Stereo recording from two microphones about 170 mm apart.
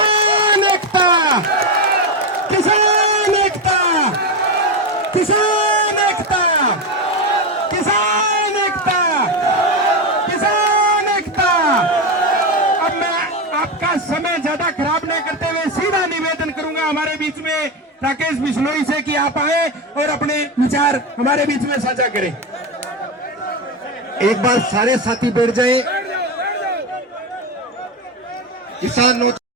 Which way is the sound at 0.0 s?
30° right (ahead or behind).